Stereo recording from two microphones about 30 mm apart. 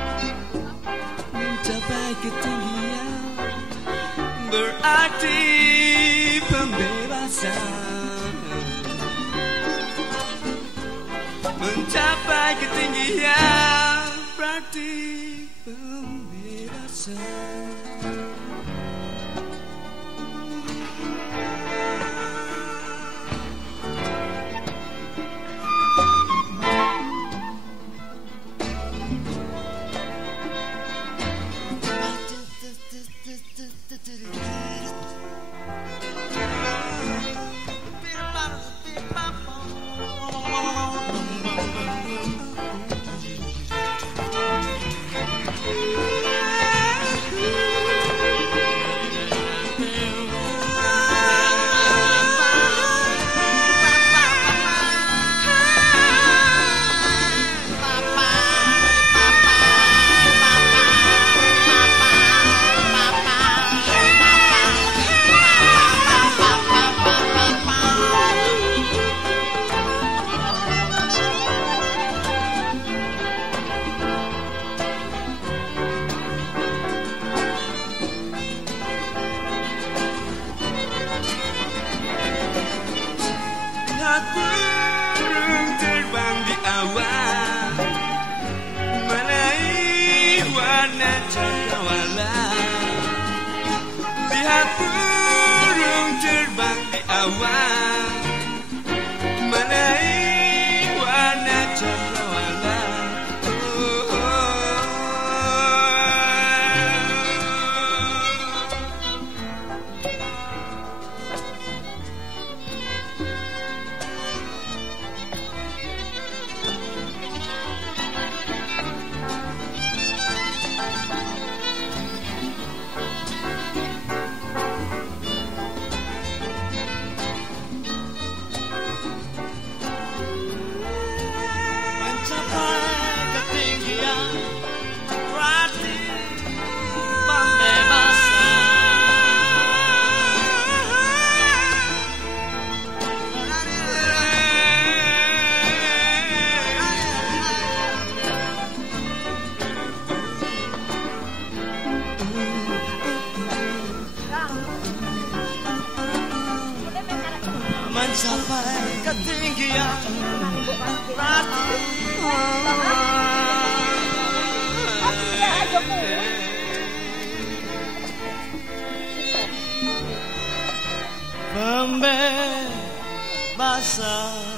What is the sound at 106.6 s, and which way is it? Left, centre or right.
Music, left.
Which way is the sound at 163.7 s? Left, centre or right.
Left.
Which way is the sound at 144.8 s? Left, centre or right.
Left.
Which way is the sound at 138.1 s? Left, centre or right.
Centre.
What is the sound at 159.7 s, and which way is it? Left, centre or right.
Music, left.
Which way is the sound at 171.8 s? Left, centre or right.
Left.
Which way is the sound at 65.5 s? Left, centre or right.
Left.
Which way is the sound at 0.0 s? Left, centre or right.
Left.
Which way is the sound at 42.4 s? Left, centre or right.
Left.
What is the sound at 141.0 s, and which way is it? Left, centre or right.
Music, centre.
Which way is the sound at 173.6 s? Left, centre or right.
Left.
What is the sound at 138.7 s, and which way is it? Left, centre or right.
Music, left.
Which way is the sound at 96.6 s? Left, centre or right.
Left.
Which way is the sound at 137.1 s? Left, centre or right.
Left.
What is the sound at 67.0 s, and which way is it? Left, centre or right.
Music, left.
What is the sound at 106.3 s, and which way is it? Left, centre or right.
Music, left.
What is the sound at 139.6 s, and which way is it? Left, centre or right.
Music, left.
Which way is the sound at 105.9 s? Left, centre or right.
Left.